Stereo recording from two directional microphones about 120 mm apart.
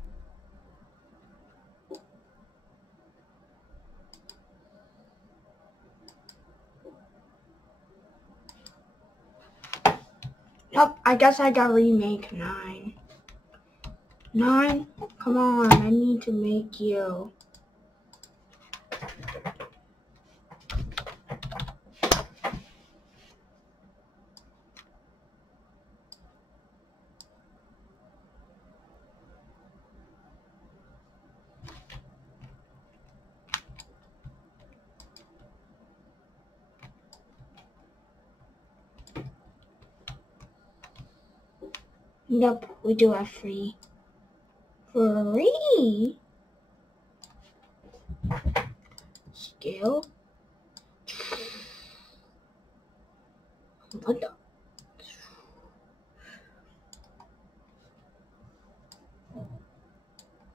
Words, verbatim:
Yep, I guess I got remake nine. Nine? Come on, I need to make you. Nope, we do have free. Free? Skill? What the?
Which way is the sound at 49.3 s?
5° left (ahead or behind).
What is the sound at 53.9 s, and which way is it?
Speech, 5° left (ahead or behind).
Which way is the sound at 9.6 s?
20° left (ahead or behind).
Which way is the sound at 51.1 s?
5° left (ahead or behind).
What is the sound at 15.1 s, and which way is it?
Speech, centre (ahead or behind).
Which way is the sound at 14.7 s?
20° left (ahead or behind).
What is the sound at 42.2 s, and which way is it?
Speech, centre (ahead or behind).